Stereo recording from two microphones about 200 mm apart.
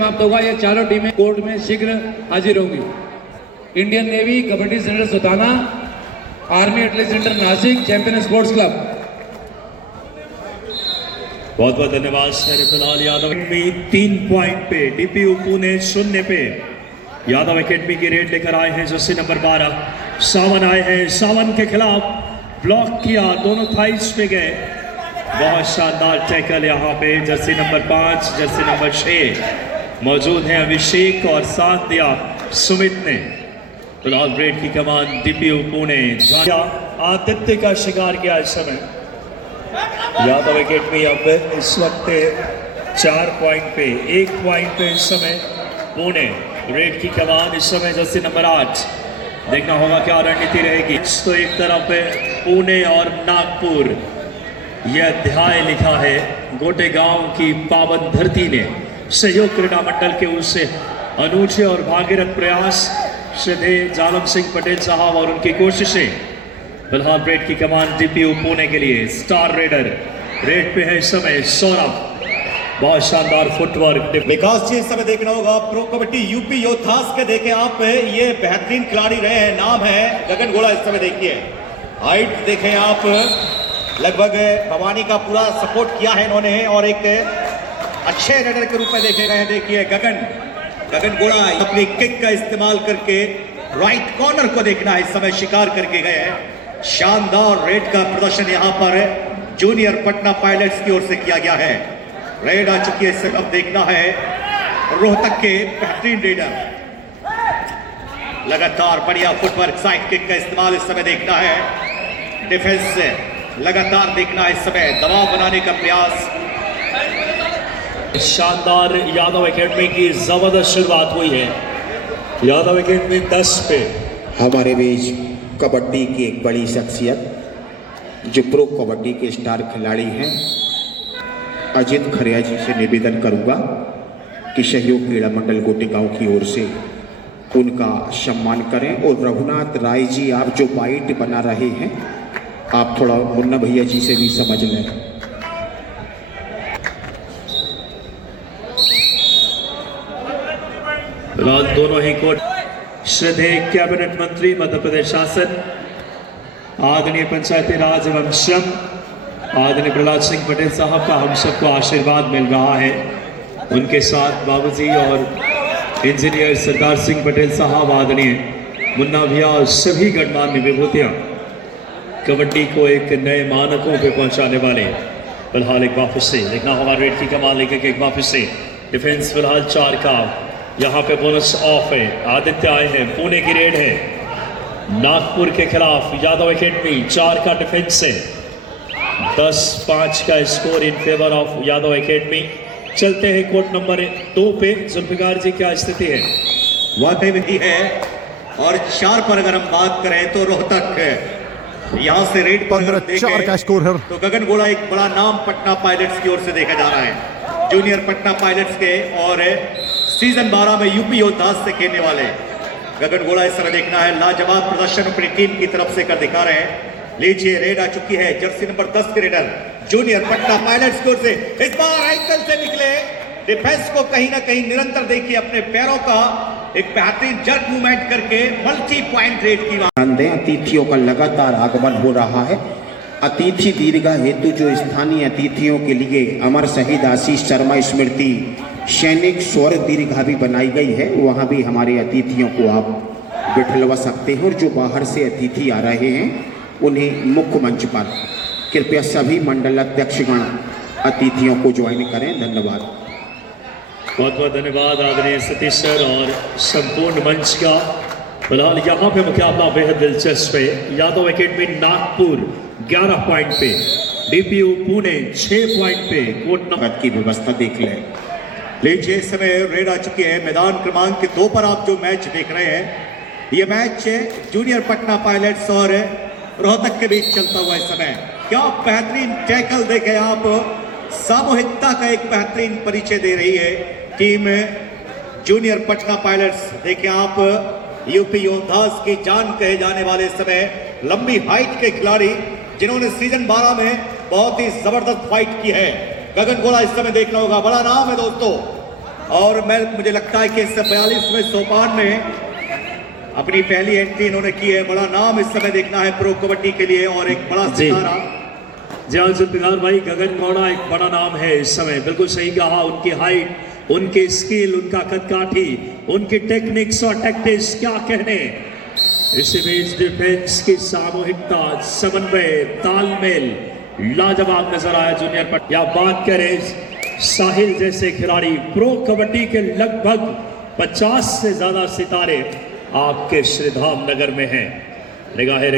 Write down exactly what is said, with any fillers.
समाप्त होगा। ये चारों टीमें कोर्ट में शीघ्र हाजिर होंगी। Indian navy kabaddi centre सुताना, army athletics centre Nashik, champion sports club. बहुत बहुत धन्यवाद शरीफलाल यादव। तीन पॉइंट पे डीपीयू पुणे शून्य पे यादव एकेडमी की रेड लेकर आए हैं जर्सी नंबर बारह सावन आए हैं। सावन के खिलाफ ब्लॉक किया, दोनों थाइस पे गए, बहुत शानदार टैकल यहाँ पे। जर्सी नंबर पाँच जर्सी नंबर छः मौजूद हैं अभिषेक और साथ दिया सुमित ने। फिलहाल रेड की कमान डीपीयू पुणे। आदित्य का शिकार किया इस समय यादव एकेडमी। अब इस वक्त चार पॉइंट पे, एक पॉइंट पे इस समय पुणे। रेड की कमान इस समय जर्सी नंबर आठ। देखना होगा क्या रणनीति रहेगी। तो एक तरफ पुणे और नागपुर, यह अध्याय लिखा है गोटेगांव की पावन धरती ने। सहयोग क्रीड़ा मंडल के उससे अनूठे और भागीरथ प्रयास श्रद्धेय जालम सिंह पटेल साहब और उनकी कोशिशें। फिलहाल रेड की कमान डीपीयू पुणे के लिए। स्टार रेडर रेड पे है इस समय सौरभ, बहुत शानदार फुटवर्क। विकास जी इस समय देखना होगा प्रो कबड्डी यूपी योद्धास के देखें आप, ये बेहतरीन खिलाड़ी रहे हैं। नाम है गगन घोड़ा। इस समय देखिए हाइट देखें आप, लगभग भवानी का पूरा सपोर्ट किया है इन्होंने और एक अच्छे रेडर के रूप में देखे गए हैं। देखिए गगन गगन घोड़ा अपनी किक का इस्तेमाल करके राइट कॉर्नर को देखना है इस समय शिकार करके गए हैं। शानदार रेड का प्रदर्शन यहाँ पर जूनियर पटना पायलट्स की ओर से किया गया है। रेड आ चुकी है, अब देखना है रोहतक के बेहतरीन रेडर। लगातार बढ़िया फुटवर्क, साइड किक का इस्तेमाल इस समय देखना है। डिफेंस से लगातार देखना है इस समय, दबाव बनाने का प्रयास। शानदार यादव एकेडमी की जबरदस्त शुरुआत हुई है। यादव एकेडमी दस पे। हमारे बीच कबड्डी की एक बड़ी शख्सियत जो प्रो कबड्डी के स्टार खिलाड़ी हैं, अजित खरिया जी से निवेदन करूंगा कि सहयोग क्रीड़ा मंडल गोटेगांव की ओर से उनका सम्मान करें। और रघुनाथ राय जी, आप जो बाइट बना रहे हैं, आप थोड़ा मुन्ना भैया जी से भी समझ लें। फिलहाल दोनों ही कोर्ट श्रद्धेय कैबिनेट मंत्री मध्य प्रदेश शासन, आदरणीय पंचायती राज एवं श्रम आदरणीय प्रहलाद सिंह पटेल साहब का हम सबको आशीर्वाद मिल रहा है। उनके साथ बाबूजी और इंजीनियर सरदार सिंह पटेल साहब, आदरणीय मुन्ना भैया और सभी गणमान्य विभूतियां कबड्डी को एक नए मानकों पे पहुंचाने वाले फिलहाल एक बार फिर से देखना होगा रेड की कमाल लेकर एक बार फिर से डिफेंस फिलहाल चार का यहाँ पे बोनस ऑफ है। आदित्य आए हैं, पुणे की रेड है नागपुर के खिलाफ यादव एकेडमी। चार का डिफेंस है, दस पाँच का score in favour of Yadav academy. चलते हैं कोर्ट नंबर दो पे। जुल्फिकार जी क्या स्थिति है? वाकई में है और चार पर अगर हम बात करें तो रोहतक यहाँ से रेड पर चार का स्कोर है तो गगन गोला एक बड़ा नाम पटना पायलट्स की ओर से देखा जा रहा है। जूनियर पटना पायलट्स के और सीजन बारह में यूपी योद्धा से खेलने वाले गगन गोला इस तरह देखना है। लाजवाब प्रदर्शन अपनी टीम की तरफ से कर दिखा रहे हैं। लीजिए रेड आ चुकी है, जर्सी नंबर दस के रेडर जूनियर पटना पायलट्स की ओर से। इस बार एंकल से निकले डिफेंस को कहीं ना कहीं निरंतर देखिए अपने पैरों का एक बेहतरीन जर्क मूवमेंट करके मल्टी पॉइंट रेड की ध्यान दें। अतिथियों का लगातार आगमन हो रहा है। अतिथि दीर्घा हेतु जो स्थानीय अतिथियों के लिए अमर शहीद आशीष शर्मा स्मृति सैनिक स्वर दीर्घा भी बनाई गई है, वहाँ भी हमारे अतिथियों को आप बिठलवा सकते हैं। और जो बाहर से अतिथि आ रहे हैं उन्हें मुख्य मंच पर कृपया सभी मंडल अध्यक्षगण अतिथियों को ज्वाइन करें। धन्यवाद। बहुत बहुत धन्यवाद आदरणीय सतीश सर और संपूर्ण मंच का। फिलहाल यहाँ पे मुकाबला बेहद दिलचस्प है। यादव एकेडमी नागपुर ग्यारह पॉइंट पे, डीपीयू पुणे छह पॉइंट पे। कोर्ट नंबर की व्यवस्था देख लें। लीजिए इस समय रेड आ चुकी है। मैदान क्रमांक दो पर आप जो मैच देख रहे हैं ये मैच जूनियर पटना पायलट्स और रोहतक के बीच चलता हुआ इस समय। क्या बेहतरीन टैकल देखे आप, सामूहिकता का एक बेहतरीन परिचय दे रही है टीम जूनियर पटना पायलट्स। देखिए आप यूपी योद्धास की जान कहे जाने वाले समय लंबी हाइट के खिलाड़ी जिन्होंने सीजन बारह में बहुत ही जबरदस्त फाइट की है। गगन गोला इस समय देखना होगा, बड़ा नाम है दोस्तों। और मैं मुझे लगता है कि इस बयालीसवें सोपान में अपनी पहली एंट्री इन्होंने की है। बड़ा नाम इस समय देखना है प्रो कबड्डी के लिए और एक बड़ा सितारा। जी हाँ जुल्फिकार भाई, गगन गौड़ा एक बड़ा नाम है इस समय। बिल्कुल सही कहा। उनकी हाइट, उनके स्किल, उनका कदकाठी, उनकी टेक्निक्स और टैक्टिक्स क्या कहने। इसी बीच डिफेंस की सामूहिकता, समन्वय, तालमेल लाजवाब नजर आया जूनियर पर। या बात करें साहिल जैसे खिलाड़ी, प्रो कबड्डी के लगभग पचास से ज्यादा सितारे आपके श्रीधाम नगर में हैं। निगाहें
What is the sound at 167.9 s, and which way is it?
A man's voice, 55° left (ahead or behind).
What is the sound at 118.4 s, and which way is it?
A man's voice, 45° left (ahead or behind).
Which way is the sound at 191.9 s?
40° left (ahead or behind).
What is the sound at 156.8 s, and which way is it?
A man's voice, 55° left (ahead or behind).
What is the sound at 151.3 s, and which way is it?
A man's voice, 60° left (ahead or behind).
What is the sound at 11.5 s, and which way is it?
A man's voice, 50° left (ahead or behind).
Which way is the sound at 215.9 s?
55° left (ahead or behind).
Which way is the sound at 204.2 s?
60° left (ahead or behind).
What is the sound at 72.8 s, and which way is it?
A man's voice, 55° left (ahead or behind).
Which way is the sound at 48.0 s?
55° left (ahead or behind).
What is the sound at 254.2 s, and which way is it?
A man's voice, 60° left (ahead or behind).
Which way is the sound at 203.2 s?
15° right (ahead or behind).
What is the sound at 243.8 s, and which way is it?
A man's voice, 55° left (ahead or behind).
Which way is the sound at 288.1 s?
45° left (ahead or behind).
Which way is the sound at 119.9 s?
45° left (ahead or behind).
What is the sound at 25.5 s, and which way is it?
A man's voice, 55° left (ahead or behind).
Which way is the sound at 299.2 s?
50° left (ahead or behind).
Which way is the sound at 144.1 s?
55° left (ahead or behind).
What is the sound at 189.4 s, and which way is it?
A man's voice, 35° left (ahead or behind).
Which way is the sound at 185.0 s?
40° left (ahead or behind).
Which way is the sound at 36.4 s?
45° left (ahead or behind).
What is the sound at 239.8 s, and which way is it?
A man's voice, 55° left (ahead or behind).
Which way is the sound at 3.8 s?
45° left (ahead or behind).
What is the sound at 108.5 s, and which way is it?
A man's voice, 60° left (ahead or behind).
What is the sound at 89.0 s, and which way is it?
A man's voice, 55° left (ahead or behind).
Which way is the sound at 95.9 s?
55° left (ahead or behind).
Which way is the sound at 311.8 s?
55° left (ahead or behind).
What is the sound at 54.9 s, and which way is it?
A man's voice, 60° left (ahead or behind).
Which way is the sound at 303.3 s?
55° left (ahead or behind).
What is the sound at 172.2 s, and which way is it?
A man's voice, 60° left (ahead or behind).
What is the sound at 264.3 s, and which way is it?
A man's voice, 60° left (ahead or behind).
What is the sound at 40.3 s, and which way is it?
A man's voice, 40° left (ahead or behind).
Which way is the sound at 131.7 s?
55° left (ahead or behind).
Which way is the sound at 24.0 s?
55° left (ahead or behind).